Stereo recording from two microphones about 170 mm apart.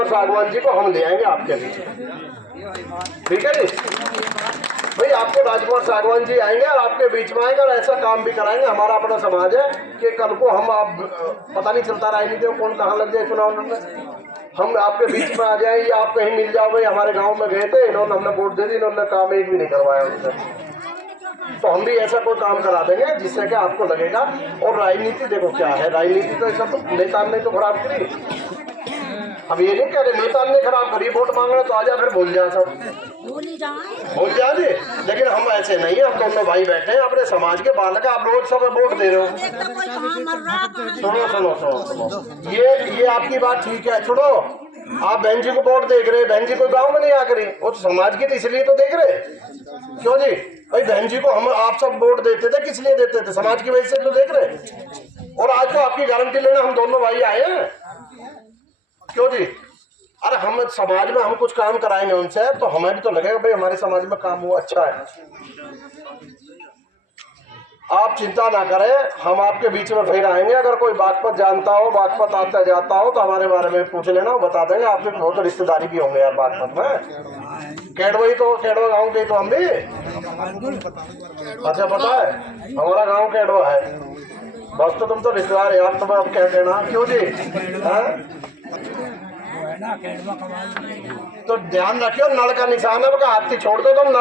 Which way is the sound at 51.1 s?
10° right (ahead or behind).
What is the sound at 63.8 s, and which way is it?
Speech, 30° right (ahead or behind).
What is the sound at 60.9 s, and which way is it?
A man's voice, 35° left (ahead or behind).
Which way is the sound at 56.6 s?
55° left (ahead or behind).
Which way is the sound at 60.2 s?
50° left (ahead or behind).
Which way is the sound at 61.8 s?
10° right (ahead or behind).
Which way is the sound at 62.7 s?
Centre (ahead or behind).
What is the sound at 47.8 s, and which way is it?
A man's voice, 15° right (ahead or behind).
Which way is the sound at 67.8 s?
15° right (ahead or behind).